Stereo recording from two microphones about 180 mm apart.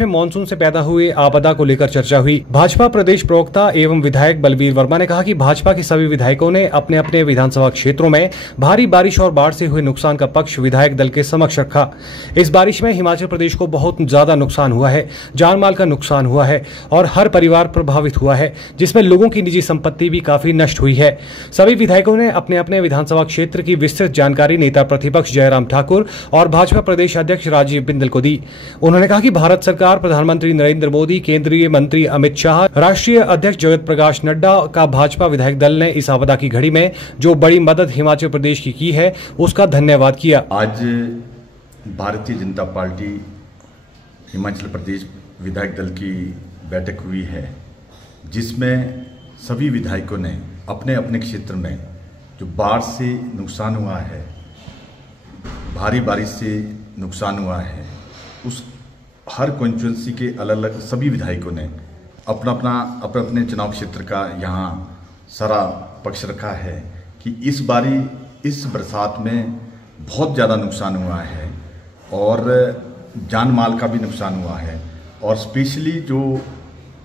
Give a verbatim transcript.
Monsoon से पैदा हुए आपदा को लेकर चर्चा हुई। भाजपा प्रदेश प्रवक्ता एवं विधायक बलवीर वर्मा ने कहा कि भाजपा के सभी विधायकों ने अपने अपने विधानसभा क्षेत्रों में भारी बारिश और बाढ़ से हुए नुकसान का पक्ष विधायक दल के समक्ष रखा। इस बारिश में हिमाचल प्रदेश को बहुत ज्यादा नुकसान हुआ है, जान माल का नुकसान हुआ है और हर परिवार प्रभावित हुआ है, जिसमें लोगों की निजी संपत्ति भी काफी नष्ट हुई है। सभी विधायकों ने अपने अपने विधानसभा क्षेत्र की विस्तृत जानकारी नेता प्रतिपक्ष जयराम ठाकुर और भाजपा प्रदेश अध्यक्ष राजीव बिंदल को दी। उन्होंने कहा कि भारत सरकार, प्रधानमंत्री नरेंद्र मोदी, केंद्रीय मंत्री अमित शाह, राष्ट्रीय अध्यक्ष जगत प्रकाश नड्डा का भाजपा विधायक दल ने इस आपदा की घड़ी में जो बड़ी मदद हिमाचल प्रदेश की की है उसका धन्यवाद किया। आज भारतीय जनता पार्टी हिमाचल प्रदेश विधायक दल की बैठक हुई है, जिसमें सभी विधायकों ने अपने अपने क्षेत्र में जो बाढ़ से नुकसान हुआ है, भारी बारिश से नुकसान हुआ है, उस हर कॉन्स्टिट्यूंसी के अलग अलग सभी विधायकों ने अपना अपना अपने अपने चुनाव क्षेत्र का यहाँ सारा पक्ष रखा है कि इस बारी इस बरसात में बहुत ज़्यादा नुकसान हुआ है और जान माल का भी नुकसान हुआ है। और स्पेशली जो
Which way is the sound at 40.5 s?
5° left (ahead or behind).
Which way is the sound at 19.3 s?
30° left (ahead or behind).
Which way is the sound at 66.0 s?
5° left (ahead or behind).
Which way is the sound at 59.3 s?
5° left (ahead or behind).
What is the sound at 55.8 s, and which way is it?
A man's voice, 10° left (ahead or behind).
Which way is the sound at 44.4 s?
10° left (ahead or behind).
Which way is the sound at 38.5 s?
30° left (ahead or behind).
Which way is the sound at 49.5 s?
10° left (ahead or behind).